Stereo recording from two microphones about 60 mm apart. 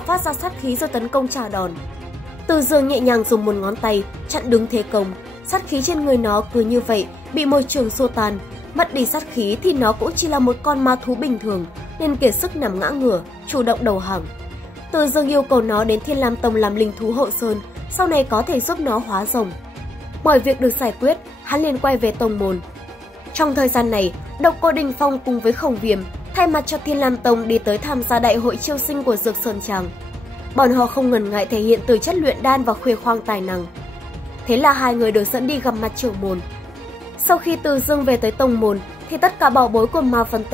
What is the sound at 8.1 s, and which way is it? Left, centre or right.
A woman's voice, left.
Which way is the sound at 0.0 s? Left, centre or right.
Left.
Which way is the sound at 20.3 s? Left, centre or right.
Left.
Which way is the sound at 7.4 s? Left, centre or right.
Left.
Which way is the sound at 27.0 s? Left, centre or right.
Left.